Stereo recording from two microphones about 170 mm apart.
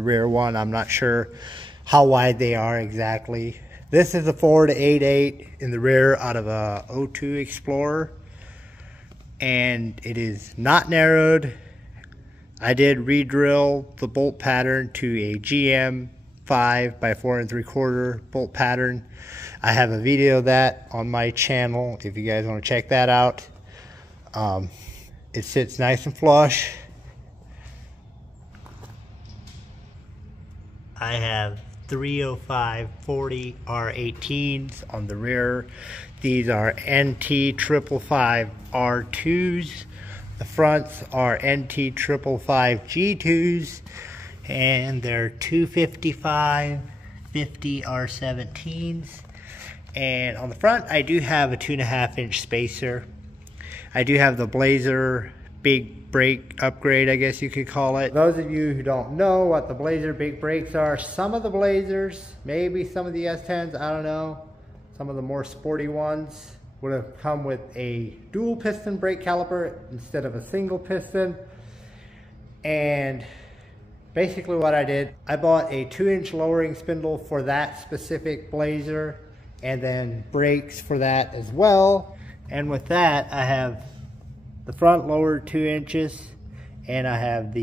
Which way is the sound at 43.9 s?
15° right (ahead or behind).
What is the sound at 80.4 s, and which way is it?
Speech, 55° left (ahead or behind).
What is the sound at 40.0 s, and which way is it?
Speech, 15° right (ahead or behind).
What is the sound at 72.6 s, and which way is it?
A man's voice, centre (ahead or behind).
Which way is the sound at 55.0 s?
5° left (ahead or behind).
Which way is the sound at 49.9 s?
10° right (ahead or behind).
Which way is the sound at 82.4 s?
5° right (ahead or behind).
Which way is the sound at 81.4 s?
20° left (ahead or behind).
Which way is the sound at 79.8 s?
20° left (ahead or behind).